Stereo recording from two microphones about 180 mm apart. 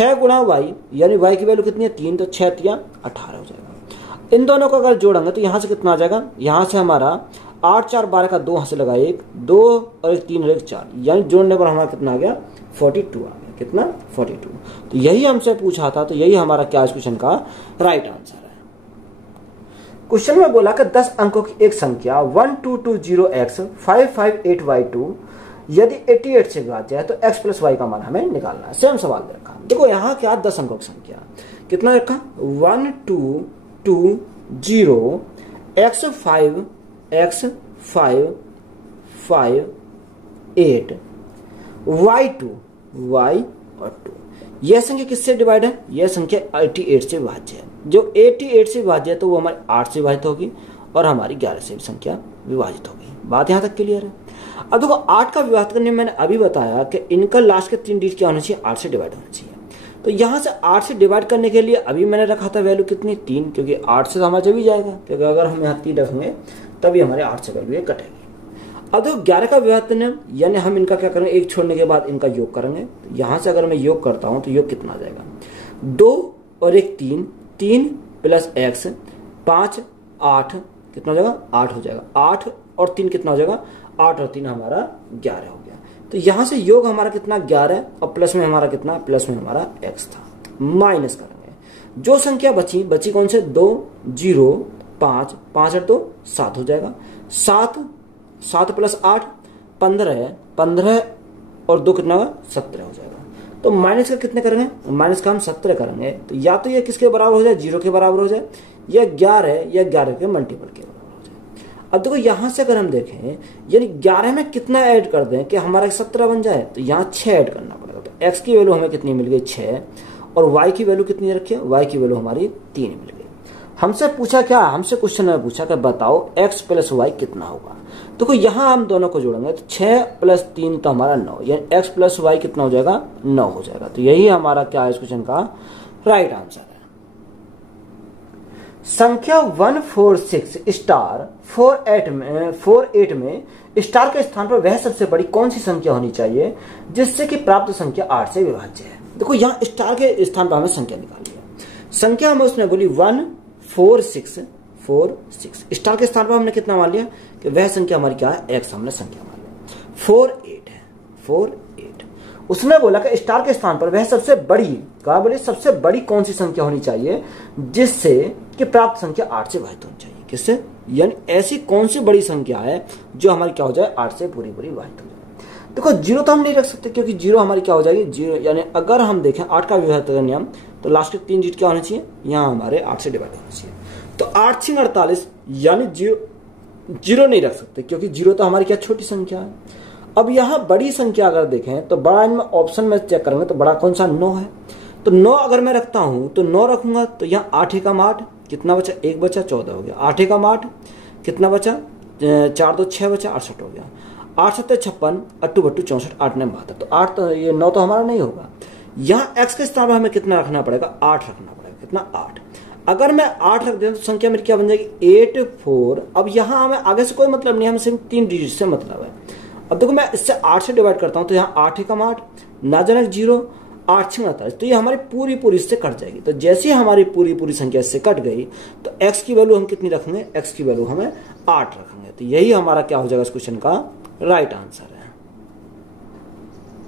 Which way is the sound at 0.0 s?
35° right (ahead or behind).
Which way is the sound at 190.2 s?
30° right (ahead or behind).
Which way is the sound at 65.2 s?
55° right (ahead or behind).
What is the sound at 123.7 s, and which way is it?
Speech, 20° right (ahead or behind).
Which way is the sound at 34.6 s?
35° right (ahead or behind).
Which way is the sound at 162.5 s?
15° right (ahead or behind).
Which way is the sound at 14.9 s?
30° right (ahead or behind).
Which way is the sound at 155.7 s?
50° right (ahead or behind).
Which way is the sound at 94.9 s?
50° right (ahead or behind).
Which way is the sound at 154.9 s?
65° right (ahead or behind).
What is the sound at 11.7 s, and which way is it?
Speech, 50° right (ahead or behind).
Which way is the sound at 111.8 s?
45° right (ahead or behind).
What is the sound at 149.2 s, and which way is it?
Speech, 30° right (ahead or behind).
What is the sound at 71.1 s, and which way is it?
Speech, 50° right (ahead or behind).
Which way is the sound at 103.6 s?
55° right (ahead or behind).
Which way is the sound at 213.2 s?
45° right (ahead or behind).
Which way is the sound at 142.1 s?
10° right (ahead or behind).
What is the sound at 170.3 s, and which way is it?
A woman's voice, 40° right (ahead or behind).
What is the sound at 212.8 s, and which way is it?
Speech, 45° right (ahead or behind).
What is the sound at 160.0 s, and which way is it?
Speech, 45° right (ahead or behind).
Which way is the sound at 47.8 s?
40° right (ahead or behind).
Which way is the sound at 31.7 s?
55° right (ahead or behind).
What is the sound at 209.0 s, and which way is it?
Speech, 45° right (ahead or behind).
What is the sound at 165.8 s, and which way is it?
A woman's voice, 10° right (ahead or behind).